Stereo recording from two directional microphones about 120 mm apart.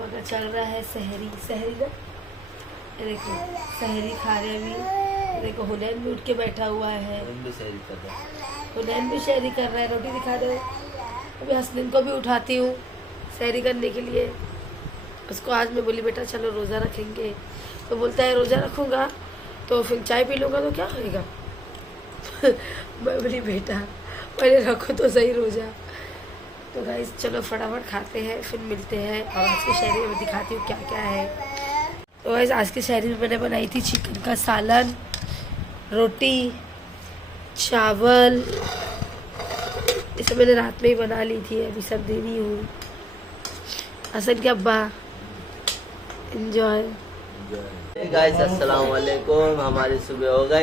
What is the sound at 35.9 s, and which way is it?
Speech, centre (ahead or behind).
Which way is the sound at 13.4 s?
10° left (ahead or behind).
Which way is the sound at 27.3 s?
Centre (ahead or behind).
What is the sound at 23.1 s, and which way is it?
Speech, 15° left (ahead or behind).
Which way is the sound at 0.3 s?
70° right (ahead or behind).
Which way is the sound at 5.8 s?
60° right (ahead or behind).